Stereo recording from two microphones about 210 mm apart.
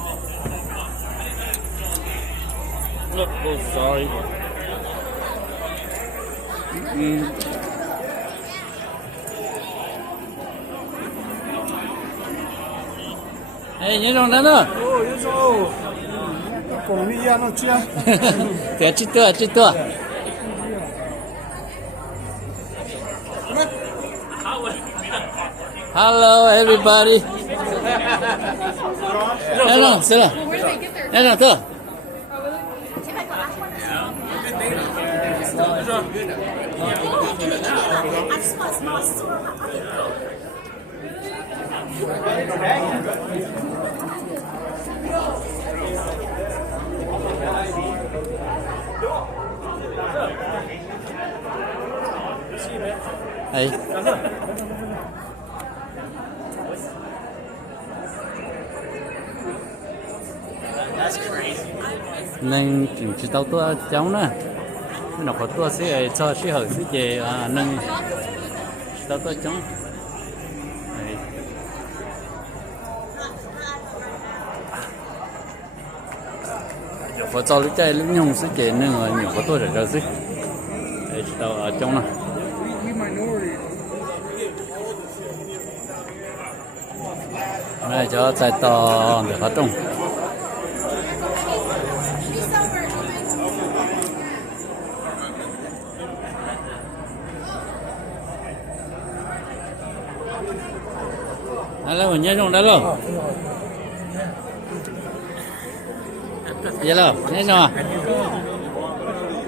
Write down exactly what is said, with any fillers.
Oh, sorry. Mm-hmm. Hey, nhớ trong đó nữa. Ôi, nhớ rồi. Cùng đi ăn nó chưa? Thế chết tựa, chết tựa. Hello, everybody. Hello, Sila. Hello, tựa. Hey. Nên chỉ tao tua cháu nè, nó có tua sẽ cho sẽ hở sẽ về nâng tao tua cháu. Giờ có cho lúc chơi lúc nhung sẽ về nâng rồi nhiều có tua để ra gì, để tao ở trong nè. Này cho chạy to để phát trong. Hello, nhớ trong đó luôn. Hello, nhớ trong à?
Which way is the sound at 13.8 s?
25° right (ahead or behind).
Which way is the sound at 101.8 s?
30° right (ahead or behind).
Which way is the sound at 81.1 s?
5° right (ahead or behind).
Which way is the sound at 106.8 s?
35° right (ahead or behind).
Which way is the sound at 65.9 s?
10° right (ahead or behind).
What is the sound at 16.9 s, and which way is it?
Speech, 40° right (ahead or behind).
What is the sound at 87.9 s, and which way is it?
Speech, 10° right (ahead or behind).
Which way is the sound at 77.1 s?
15° right (ahead or behind).